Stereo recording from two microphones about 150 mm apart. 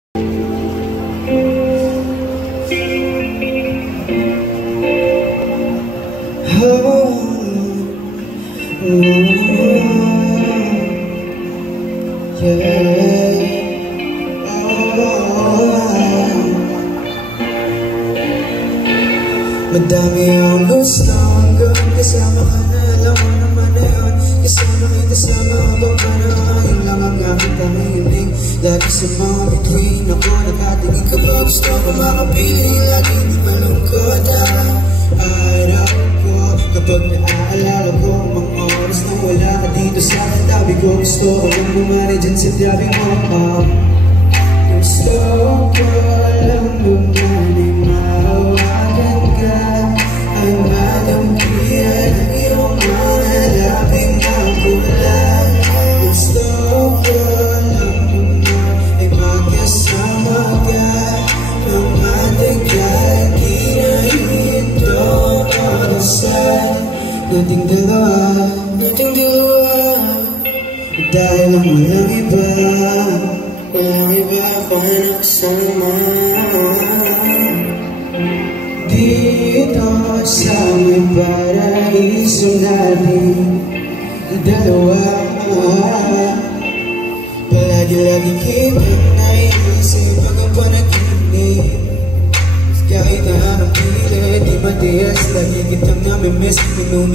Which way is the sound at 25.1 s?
35° left (ahead or behind).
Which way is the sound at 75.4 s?
65° left (ahead or behind).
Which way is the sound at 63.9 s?
40° left (ahead or behind).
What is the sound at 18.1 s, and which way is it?
Music, 35° left (ahead or behind).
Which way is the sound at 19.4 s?
35° left (ahead or behind).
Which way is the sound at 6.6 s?
65° left (ahead or behind).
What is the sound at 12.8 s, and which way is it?
Music, 60° left (ahead or behind).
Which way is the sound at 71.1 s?
50° left (ahead or behind).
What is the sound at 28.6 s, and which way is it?
Music, 35° left (ahead or behind).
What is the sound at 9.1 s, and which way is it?
Music, 65° left (ahead or behind).